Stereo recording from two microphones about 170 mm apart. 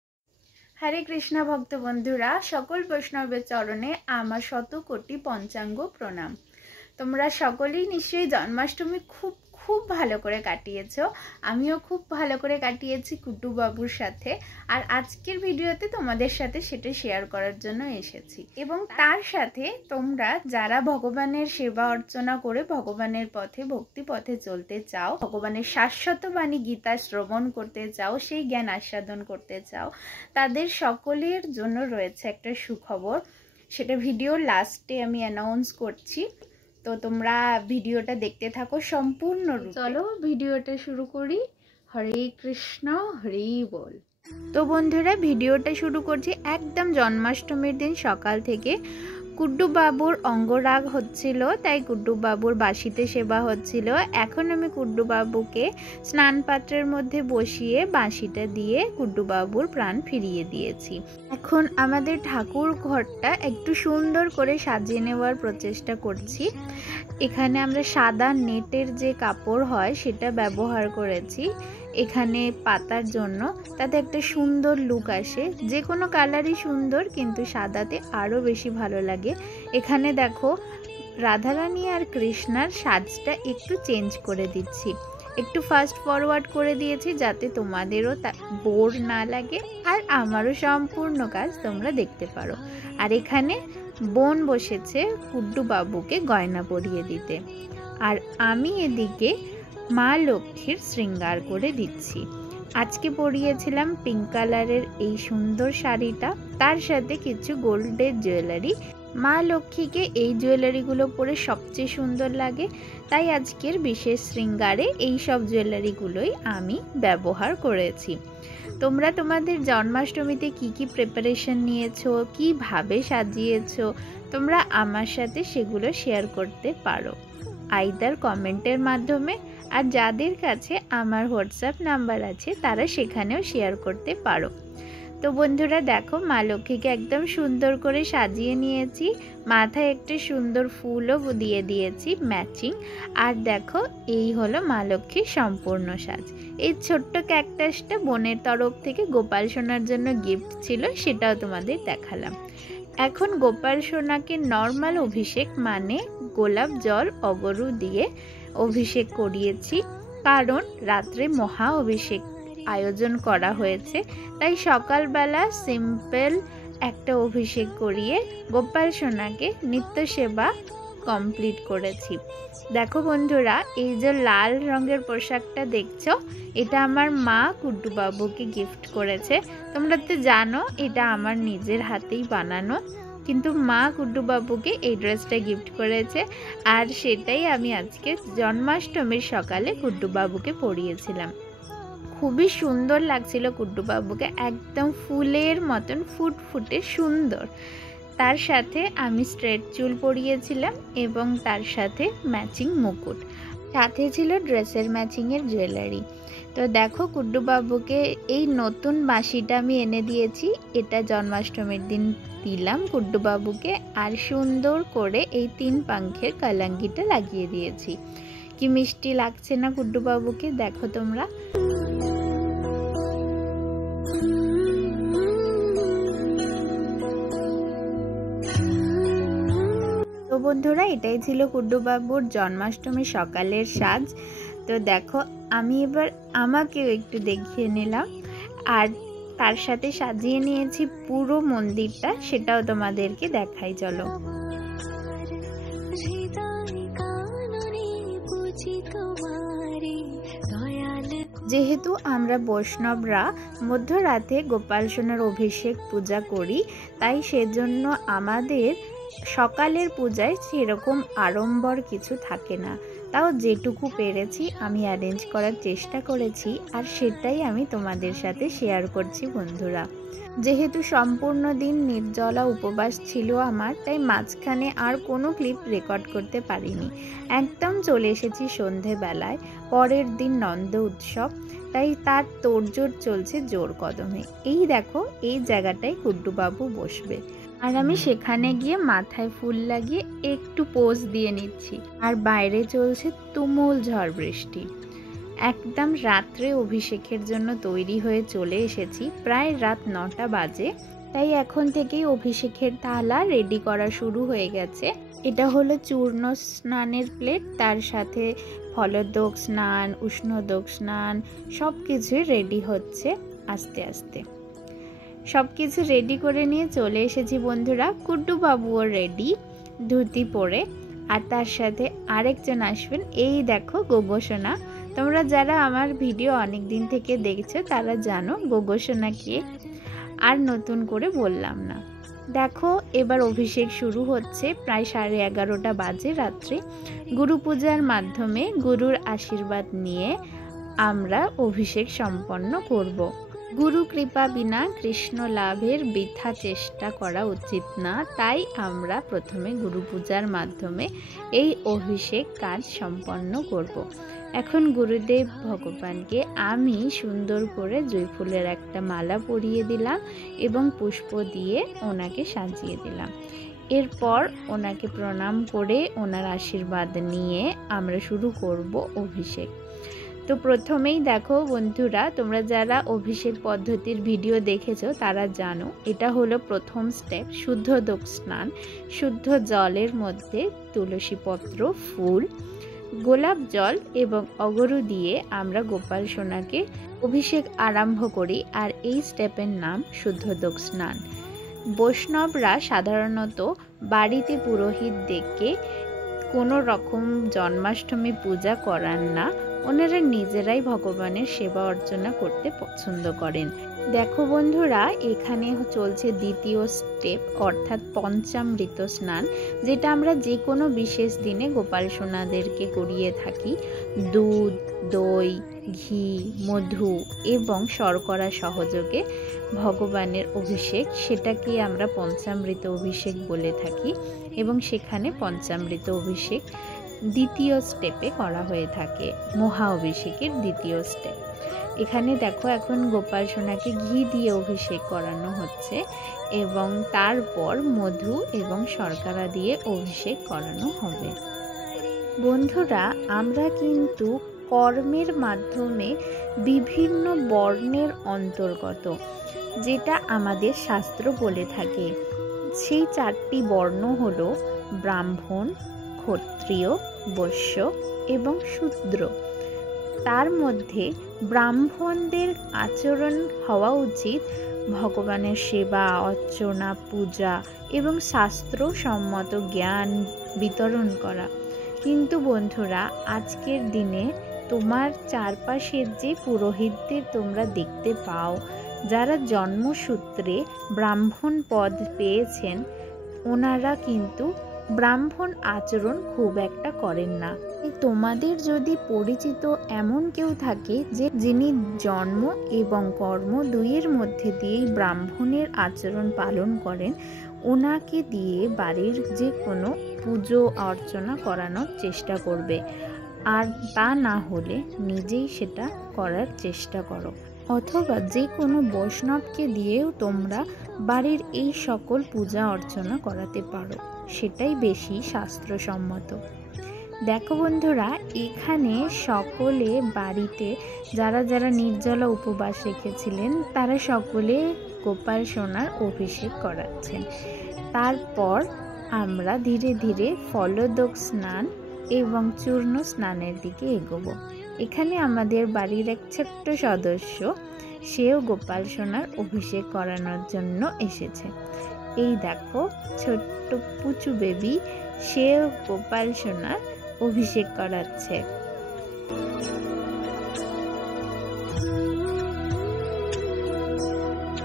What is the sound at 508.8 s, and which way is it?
A woman's voice, 20° right (ahead or behind).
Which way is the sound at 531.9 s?
15° right (ahead or behind).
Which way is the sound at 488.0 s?
25° right (ahead or behind).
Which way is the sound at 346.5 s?
15° right (ahead or behind).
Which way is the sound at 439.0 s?
10° right (ahead or behind).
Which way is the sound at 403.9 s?
15° right (ahead or behind).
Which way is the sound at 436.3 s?
10° right (ahead or behind).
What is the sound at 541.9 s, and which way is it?
Speech, 10° right (ahead or behind).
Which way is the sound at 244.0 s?
Centre (ahead or behind).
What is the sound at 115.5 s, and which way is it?
A woman's voice, 5° right (ahead or behind).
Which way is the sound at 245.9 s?
Centre (ahead or behind).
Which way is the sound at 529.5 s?
15° right (ahead or behind).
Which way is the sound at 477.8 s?
10° right (ahead or behind).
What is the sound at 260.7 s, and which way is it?
A woman's voice, centre (ahead or behind).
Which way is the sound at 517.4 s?
15° right (ahead or behind).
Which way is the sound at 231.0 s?
15° right (ahead or behind).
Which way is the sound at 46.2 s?
5° right (ahead or behind).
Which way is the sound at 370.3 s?
10° right (ahead or behind).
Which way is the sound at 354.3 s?
10° right (ahead or behind).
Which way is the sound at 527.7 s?
10° right (ahead or behind).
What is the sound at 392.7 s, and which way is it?
Speech, 5° right (ahead or behind).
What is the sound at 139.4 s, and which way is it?
A woman's voice, centre (ahead or behind).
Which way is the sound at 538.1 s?
Centre (ahead or behind).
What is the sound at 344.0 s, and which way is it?
A woman's voice, 10° right (ahead or behind).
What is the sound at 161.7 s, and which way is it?
A woman's voice, 5° right (ahead or behind).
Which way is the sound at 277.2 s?
15° right (ahead or behind).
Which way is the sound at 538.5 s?
20° right (ahead or behind).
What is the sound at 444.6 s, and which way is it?
Speech, 15° right (ahead or behind).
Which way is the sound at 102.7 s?
10° right (ahead or behind).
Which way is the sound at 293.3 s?
5° left (ahead or behind).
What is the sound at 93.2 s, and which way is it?
Speech, 5° right (ahead or behind).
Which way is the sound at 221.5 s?
10° right (ahead or behind).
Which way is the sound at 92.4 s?
5° right (ahead or behind).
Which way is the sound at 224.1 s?
Centre (ahead or behind).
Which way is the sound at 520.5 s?
Centre (ahead or behind).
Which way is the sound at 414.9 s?
10° right (ahead or behind).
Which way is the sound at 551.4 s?
Centre (ahead or behind).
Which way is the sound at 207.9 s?
5° right (ahead or behind).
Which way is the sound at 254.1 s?
15° right (ahead or behind).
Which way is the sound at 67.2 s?
10° right (ahead or behind).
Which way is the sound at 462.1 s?
10° right (ahead or behind).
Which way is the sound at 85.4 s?
5° right (ahead or behind).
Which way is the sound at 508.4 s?
Centre (ahead or behind).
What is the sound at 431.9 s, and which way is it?
Speech, 10° right (ahead or behind).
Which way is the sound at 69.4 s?
10° right (ahead or behind).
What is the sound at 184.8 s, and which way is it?
A woman's voice, centre (ahead or behind).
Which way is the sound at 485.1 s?
10° right (ahead or behind).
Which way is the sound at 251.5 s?
25° right (ahead or behind).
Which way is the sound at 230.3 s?
15° right (ahead or behind).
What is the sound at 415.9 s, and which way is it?
Speech, 10° right (ahead or behind).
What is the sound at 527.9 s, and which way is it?
Music, centre (ahead or behind).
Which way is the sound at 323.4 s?
15° right (ahead or behind).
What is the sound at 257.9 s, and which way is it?
A woman's voice, 15° right (ahead or behind).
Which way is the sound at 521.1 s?
10° right (ahead or behind).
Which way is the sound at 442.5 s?
20° right (ahead or behind).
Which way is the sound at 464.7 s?
5° right (ahead or behind).